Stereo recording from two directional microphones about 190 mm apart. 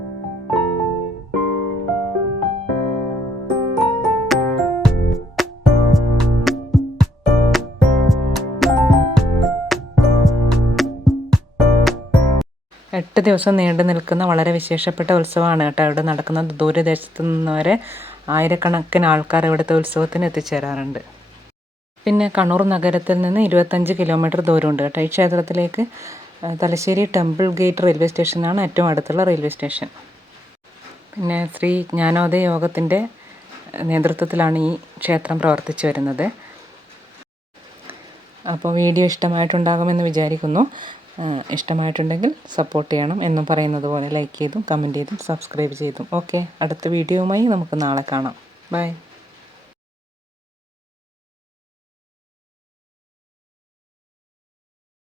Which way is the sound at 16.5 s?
10° right (ahead or behind).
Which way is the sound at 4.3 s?
Centre (ahead or behind).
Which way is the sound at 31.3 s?
10° right (ahead or behind).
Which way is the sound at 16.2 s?
25° right (ahead or behind).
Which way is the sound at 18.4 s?
15° right (ahead or behind).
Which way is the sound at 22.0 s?
5° right (ahead or behind).